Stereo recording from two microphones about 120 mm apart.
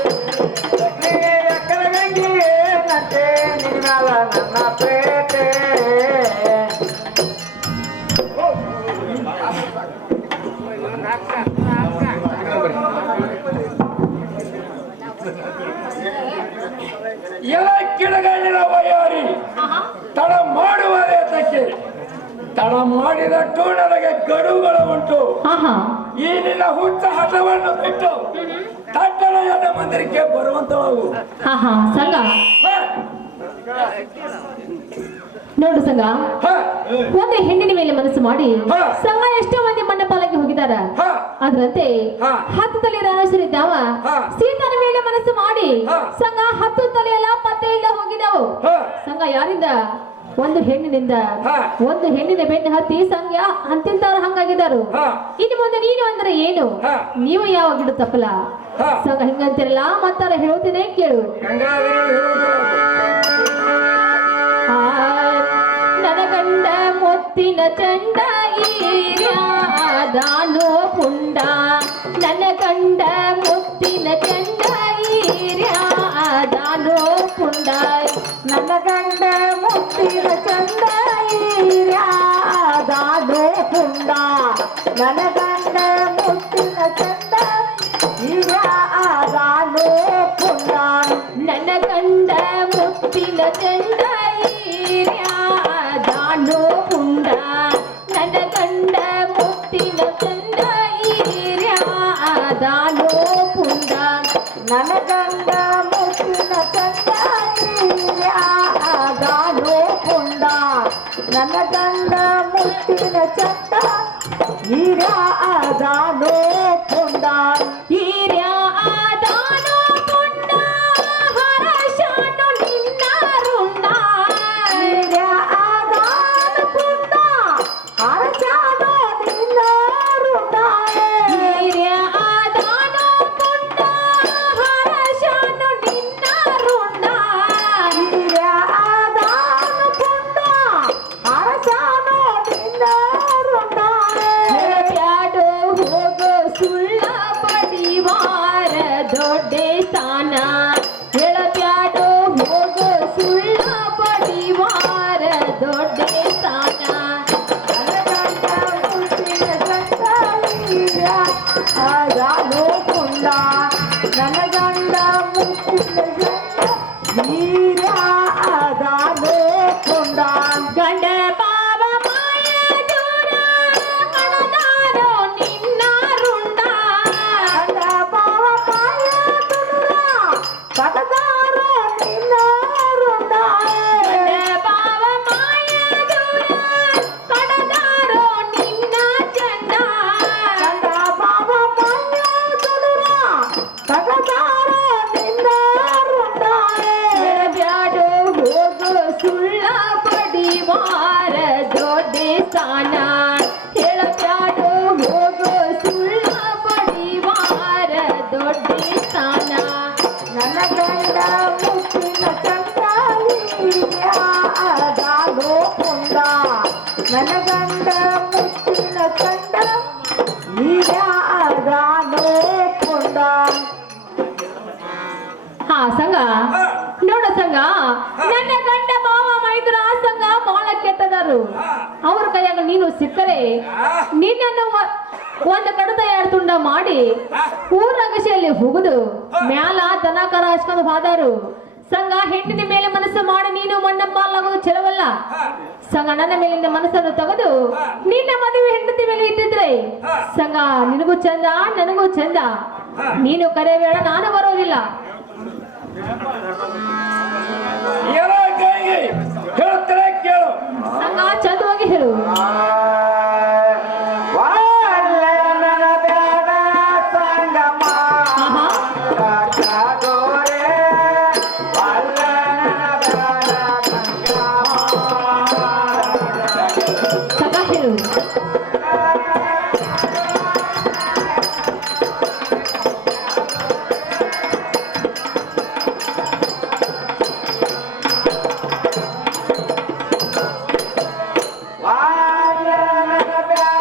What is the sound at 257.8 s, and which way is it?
Music, 15° right (ahead or behind).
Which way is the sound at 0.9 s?
15° right (ahead or behind).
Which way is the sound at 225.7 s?
15° right (ahead or behind).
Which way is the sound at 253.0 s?
20° right (ahead or behind).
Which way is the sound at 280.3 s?
10° right (ahead or behind).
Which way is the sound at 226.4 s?
30° right (ahead or behind).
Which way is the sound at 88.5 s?
30° right (ahead or behind).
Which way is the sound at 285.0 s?
15° right (ahead or behind).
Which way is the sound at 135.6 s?
15° right (ahead or behind).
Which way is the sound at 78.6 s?
25° right (ahead or behind).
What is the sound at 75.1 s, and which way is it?
Music, 25° right (ahead or behind).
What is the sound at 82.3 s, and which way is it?
Music, 25° right (ahead or behind).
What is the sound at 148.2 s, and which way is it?
Music, 15° right (ahead or behind).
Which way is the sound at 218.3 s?
15° right (ahead or behind).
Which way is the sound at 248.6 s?
15° right (ahead or behind).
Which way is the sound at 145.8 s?
10° right (ahead or behind).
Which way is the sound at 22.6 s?
15° right (ahead or behind).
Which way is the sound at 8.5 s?
25° right (ahead or behind).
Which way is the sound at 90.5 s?
15° right (ahead or behind).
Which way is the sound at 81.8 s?
20° right (ahead or behind).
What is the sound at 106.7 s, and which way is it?
Music, 15° right (ahead or behind).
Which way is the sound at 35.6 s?
15° right (ahead or behind).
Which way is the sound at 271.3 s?
15° right (ahead or behind).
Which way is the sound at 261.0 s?
15° right (ahead or behind).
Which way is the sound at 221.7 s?
20° right (ahead or behind).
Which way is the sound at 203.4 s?
15° right (ahead or behind).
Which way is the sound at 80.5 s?
15° right (ahead or behind).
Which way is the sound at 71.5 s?
15° right (ahead or behind).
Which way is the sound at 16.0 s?
15° right (ahead or behind).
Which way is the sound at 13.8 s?
35° right (ahead or behind).